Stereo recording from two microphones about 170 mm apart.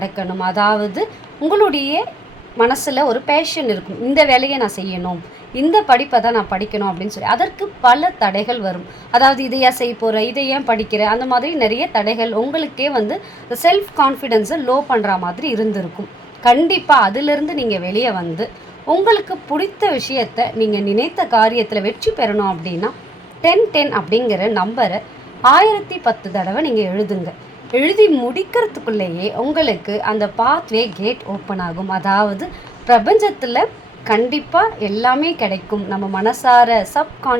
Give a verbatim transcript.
கிடைக்கணும். அதாவது உங்களுடைய மனசில் ஒரு பேஷன் இருக்கும், இந்த வேலையை நான் செய்யணும், இந்த படிப்பை தான் நான் படிக்கணும் அப்படின்னு சொல்லி. அதற்கு பல தடைகள் வரும். அதாவது இதை ஏன் செய்ய போகிற, இதை ஏன் படிக்கிற, அந்த மாதிரி நிறைய தடைகள் உங்களுக்கே வந்து இந்த செல்ஃப் கான்ஃபிடென்ஸை லோ பண்ணுற மாதிரி இருந்திருக்கும். கண்டிப்பாக அதிலிருந்து நீங்கள் வெளியே வந்து உங்களுக்கு பிடித்த விஷயத்தை நீங்கள் நினைத்த காரியத்தில் வெற்றி பெறணும் அப்படின்னா டென் டென் அப்படிங்கிற நம்பரை ஆயிரத்தி பத்து தடவை நீங்கள் எழுதுங்க. எழுதி முடிக்கிறதுக்குள்ளேயே உங்களுக்கு அந்த பாத்வே கேட் ஓப்பன் ஆகும். அதாவது பிரபஞ்சத்தில் கண்டிப்பாக எல்லாமே கிடைக்கும். நம்ம மனசார சப்கான்ஷியஸ்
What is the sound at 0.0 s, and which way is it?
A woman's voice, 20° left (ahead or behind).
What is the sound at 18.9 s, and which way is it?
A woman's voice, 20° left (ahead or behind).